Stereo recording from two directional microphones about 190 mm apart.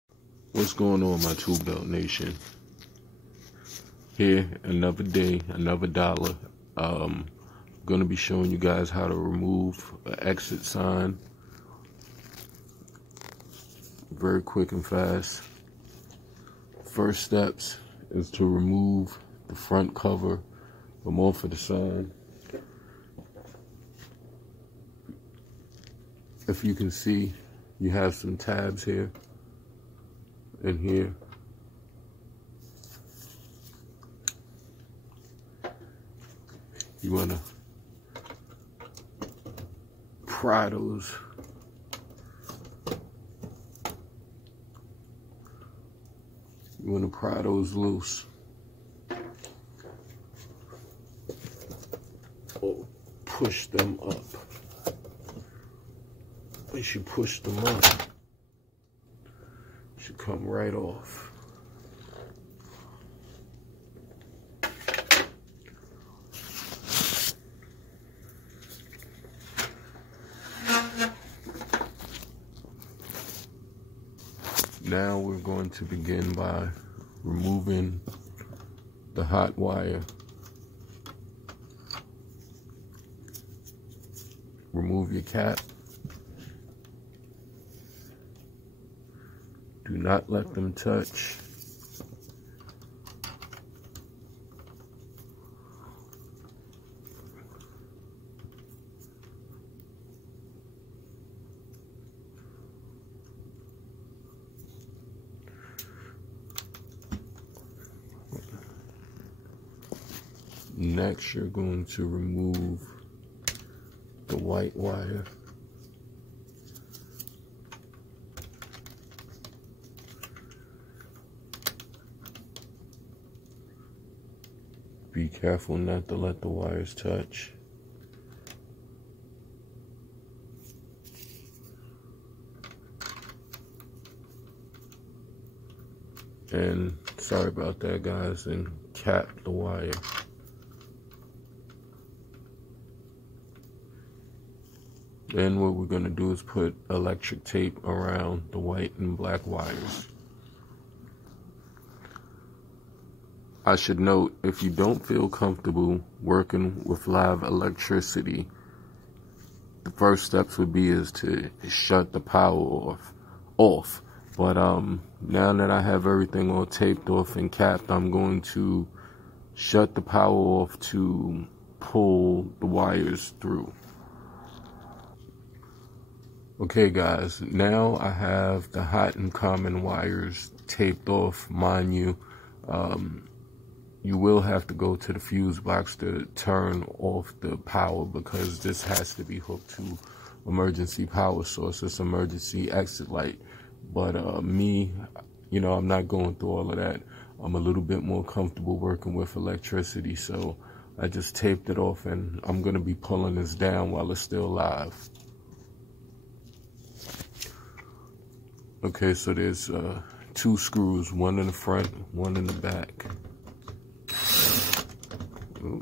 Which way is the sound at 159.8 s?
15° left (ahead or behind).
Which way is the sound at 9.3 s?
Centre (ahead or behind).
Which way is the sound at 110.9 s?
15° left (ahead or behind).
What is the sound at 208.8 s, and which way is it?
Speech, 15° left (ahead or behind).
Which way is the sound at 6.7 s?
10° left (ahead or behind).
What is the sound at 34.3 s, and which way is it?
Clicking, 20° left (ahead or behind).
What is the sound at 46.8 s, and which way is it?
Speech, 15° left (ahead or behind).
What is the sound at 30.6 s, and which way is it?
Speech, 15° left (ahead or behind).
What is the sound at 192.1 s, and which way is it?
Speech, 15° left (ahead or behind).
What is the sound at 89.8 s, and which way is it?
Speech, 15° left (ahead or behind).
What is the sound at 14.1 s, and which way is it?
Speech, 20° left (ahead or behind).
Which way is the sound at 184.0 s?
15° left (ahead or behind).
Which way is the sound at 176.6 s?
15° left (ahead or behind).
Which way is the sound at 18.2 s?
35° left (ahead or behind).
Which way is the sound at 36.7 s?
15° left (ahead or behind).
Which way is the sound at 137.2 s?
15° left (ahead or behind).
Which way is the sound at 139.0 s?
15° left (ahead or behind).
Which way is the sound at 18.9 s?
15° left (ahead or behind).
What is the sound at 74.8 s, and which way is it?
Speech, 20° left (ahead or behind).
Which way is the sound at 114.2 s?
20° left (ahead or behind).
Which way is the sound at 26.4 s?
15° left (ahead or behind).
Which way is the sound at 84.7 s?
15° left (ahead or behind).